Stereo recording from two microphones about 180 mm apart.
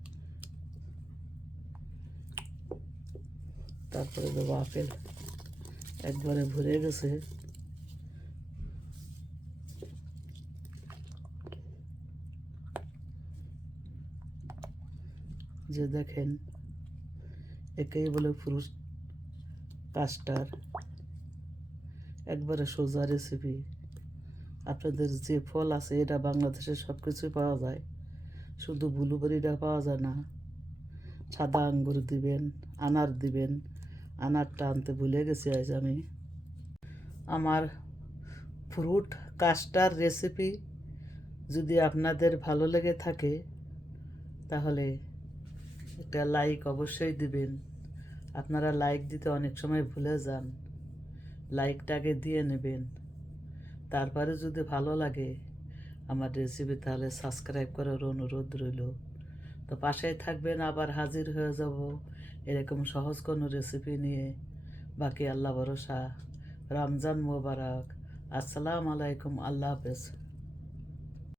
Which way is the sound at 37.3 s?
15° left (ahead or behind).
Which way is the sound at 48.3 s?
15° left (ahead or behind).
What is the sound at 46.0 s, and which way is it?
Speech, 15° left (ahead or behind).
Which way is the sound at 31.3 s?
15° right (ahead or behind).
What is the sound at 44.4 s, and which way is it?
Speech, 20° left (ahead or behind).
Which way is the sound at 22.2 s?
15° right (ahead or behind).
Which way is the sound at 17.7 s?
15° right (ahead or behind).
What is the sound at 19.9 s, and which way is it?
Speech, 15° right (ahead or behind).